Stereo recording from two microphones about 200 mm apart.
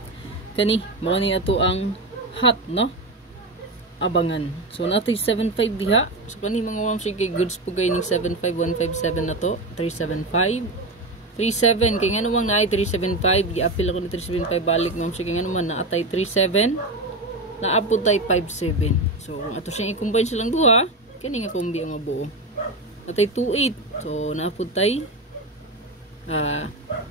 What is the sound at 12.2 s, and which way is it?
Speech, 90° left.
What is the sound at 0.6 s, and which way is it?
A woman's voice, 70° left (ahead or behind).